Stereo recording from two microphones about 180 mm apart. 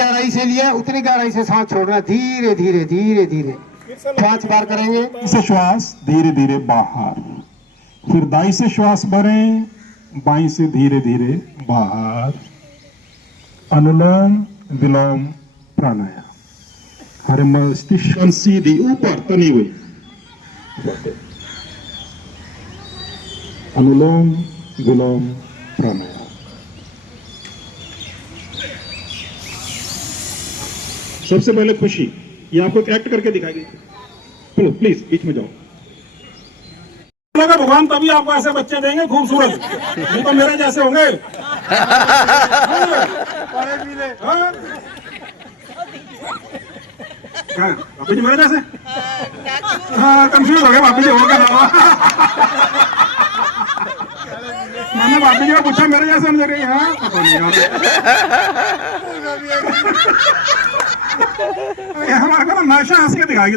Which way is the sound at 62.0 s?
50° right (ahead or behind).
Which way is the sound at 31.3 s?
55° right (ahead or behind).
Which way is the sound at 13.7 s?
65° left (ahead or behind).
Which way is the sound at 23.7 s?
50° left (ahead or behind).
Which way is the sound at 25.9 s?
40° left (ahead or behind).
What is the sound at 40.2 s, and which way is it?
Speech, 65° right (ahead or behind).